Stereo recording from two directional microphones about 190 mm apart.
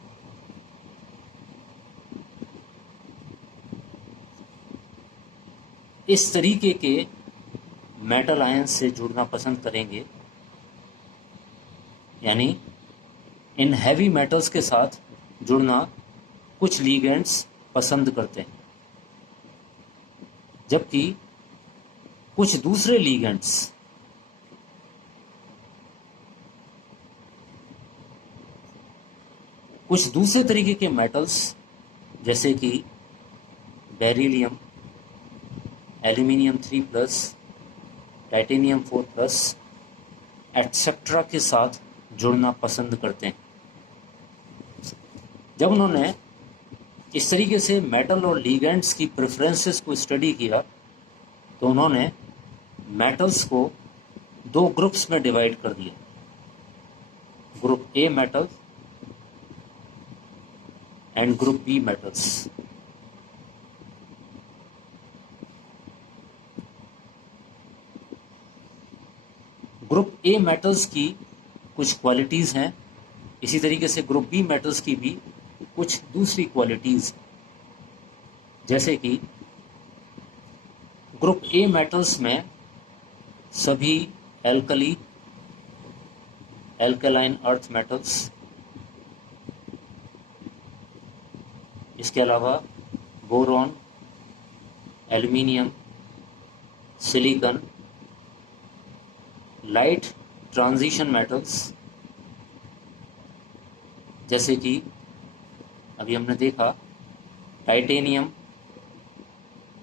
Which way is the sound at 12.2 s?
45° left (ahead or behind).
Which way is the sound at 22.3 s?
35° left (ahead or behind).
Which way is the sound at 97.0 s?
35° left (ahead or behind).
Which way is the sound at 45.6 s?
40° left (ahead or behind).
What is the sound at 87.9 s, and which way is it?
Speech, 35° left (ahead or behind).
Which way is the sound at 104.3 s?
35° left (ahead or behind).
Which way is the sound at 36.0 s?
45° left (ahead or behind).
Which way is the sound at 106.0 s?
40° left (ahead or behind).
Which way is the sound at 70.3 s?
40° left (ahead or behind).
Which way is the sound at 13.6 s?
40° left (ahead or behind).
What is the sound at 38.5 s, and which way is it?
Speech, 40° left (ahead or behind).